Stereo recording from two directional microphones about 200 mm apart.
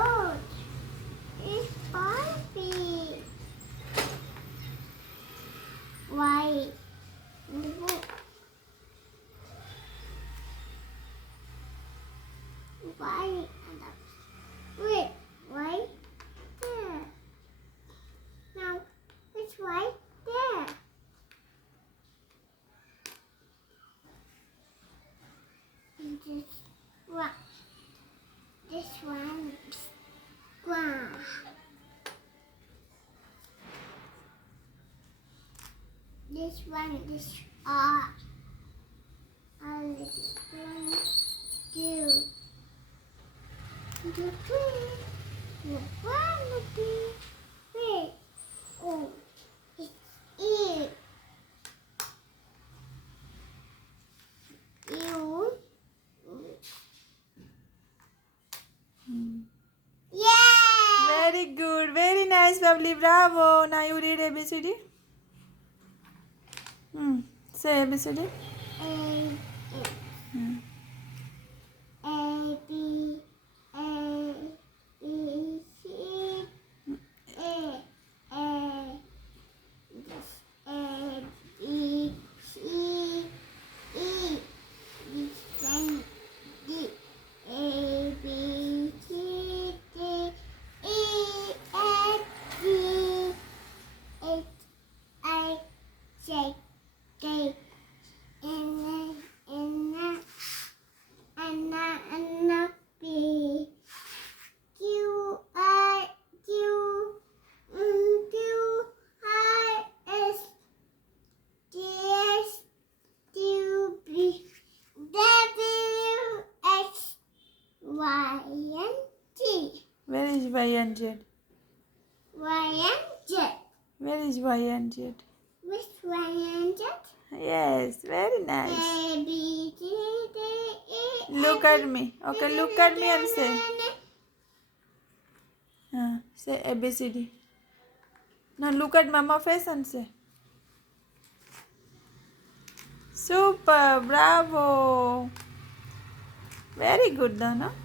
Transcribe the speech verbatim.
It's Barbie. Why? Why? Wait, why? There. Now, it's right there. And this one. This one. Wow. This one is R. And this one, two. The three. The one, the three. Wait. Oh, it's E. U. Yeah! Very good. Very nice, Bubbly. Bravo. Now you read A B C D. Hmm. Say A B C D. A. Hmm. A B A B C A A A B C E D A B C D E F G H I J K N N N N P Q I Q Q I S T S T B W X Y and Z. Where is Y and Z? Y and Z. Where is Y and Z? Which Y and Z? Yes, very nice. A, B, C, D, E, look at me. Okay, look at me and say. Uh, say A, B, C, D. Now look at Mama face and say. Super, bravo. Very good, Dana.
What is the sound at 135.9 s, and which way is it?
A woman's voice, 20° left (ahead or behind).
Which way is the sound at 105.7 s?
15° left (ahead or behind).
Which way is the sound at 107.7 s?
15° left (ahead or behind).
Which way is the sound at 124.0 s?
15° left (ahead or behind).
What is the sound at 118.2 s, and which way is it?
Babbling, 15° left (ahead or behind).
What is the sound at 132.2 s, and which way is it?
Speech, 15° left (ahead or behind).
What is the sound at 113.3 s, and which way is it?
Child singing, 10° left (ahead or behind).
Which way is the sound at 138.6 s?
20° left (ahead or behind).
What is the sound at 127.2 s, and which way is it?
Speech, 15° left (ahead or behind).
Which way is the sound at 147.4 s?
15° left (ahead or behind).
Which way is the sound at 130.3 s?
15° left (ahead or behind).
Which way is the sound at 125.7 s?
15° left (ahead or behind).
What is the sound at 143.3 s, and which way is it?
Speech, 15° left (ahead or behind).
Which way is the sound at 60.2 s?
20° left (ahead or behind).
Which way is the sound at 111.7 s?
15° left (ahead or behind).